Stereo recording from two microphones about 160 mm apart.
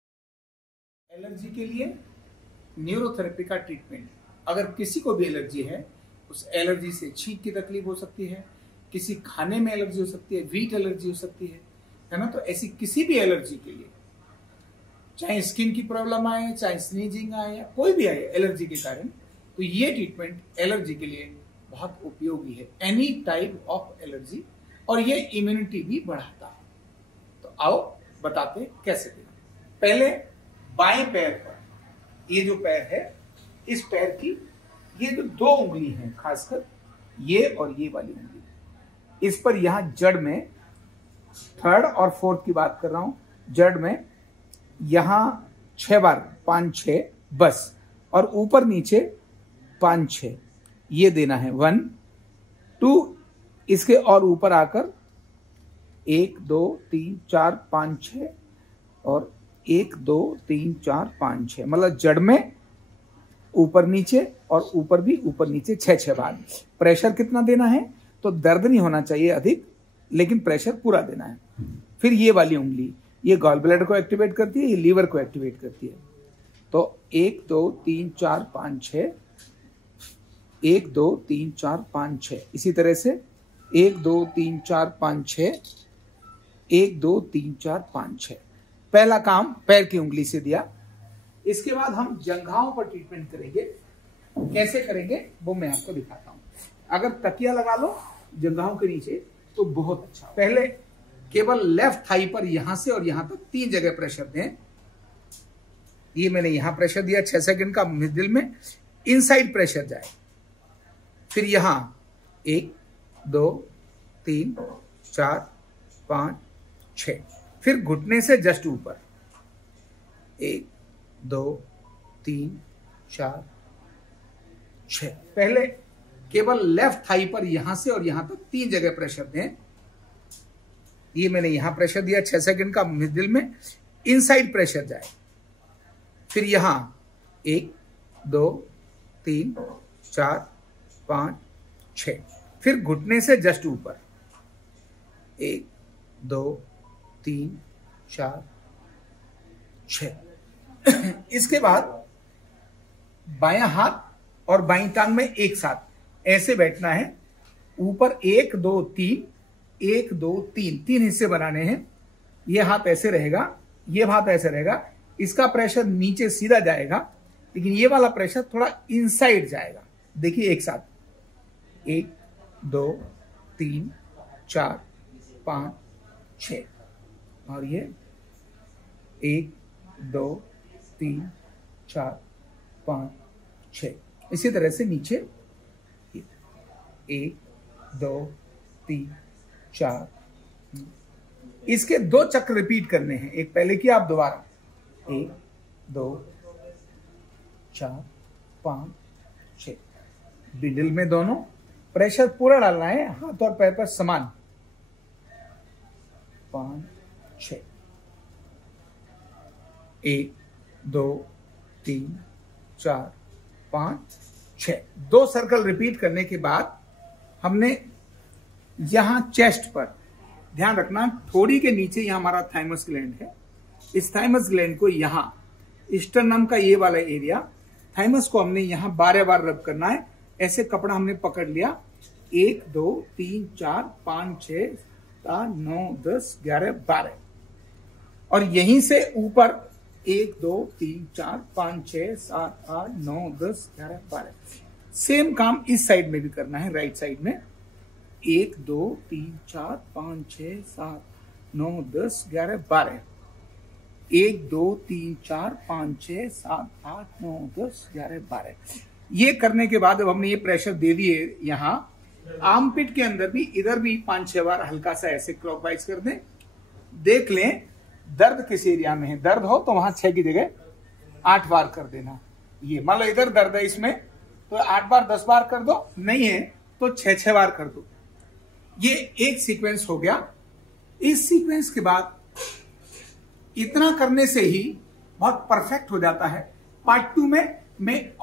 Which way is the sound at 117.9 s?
Centre (ahead or behind).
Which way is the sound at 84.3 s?
Centre (ahead or behind).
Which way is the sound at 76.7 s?
5° left (ahead or behind).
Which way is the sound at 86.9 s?
20° right (ahead or behind).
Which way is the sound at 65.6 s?
Centre (ahead or behind).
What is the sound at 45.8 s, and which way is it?
Speech, centre (ahead or behind).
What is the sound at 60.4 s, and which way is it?
Speech, centre (ahead or behind).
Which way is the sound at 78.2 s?
20° right (ahead or behind).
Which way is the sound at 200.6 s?
Centre (ahead or behind).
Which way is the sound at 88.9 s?
Centre (ahead or behind).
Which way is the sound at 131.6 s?
Centre (ahead or behind).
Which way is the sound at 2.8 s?
Centre (ahead or behind).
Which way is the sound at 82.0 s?
Centre (ahead or behind).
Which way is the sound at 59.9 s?
20° right (ahead or behind).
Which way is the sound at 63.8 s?
Centre (ahead or behind).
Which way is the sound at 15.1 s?
Centre (ahead or behind).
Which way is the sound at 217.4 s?
20° left (ahead or behind).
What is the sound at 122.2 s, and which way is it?
Speech, 20° left (ahead or behind).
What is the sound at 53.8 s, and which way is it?
Speech, 5° left (ahead or behind).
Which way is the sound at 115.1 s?
Centre (ahead or behind).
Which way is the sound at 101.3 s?
Centre (ahead or behind).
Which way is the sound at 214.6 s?
5° left (ahead or behind).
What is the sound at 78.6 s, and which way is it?
Speech, 5° left (ahead or behind).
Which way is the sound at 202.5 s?
15° left (ahead or behind).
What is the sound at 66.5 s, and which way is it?
Speech, centre (ahead or behind).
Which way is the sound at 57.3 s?
15° right (ahead or behind).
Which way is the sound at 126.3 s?
Centre (ahead or behind).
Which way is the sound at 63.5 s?
20° right (ahead or behind).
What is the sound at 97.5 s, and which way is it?
Speech, centre (ahead or behind).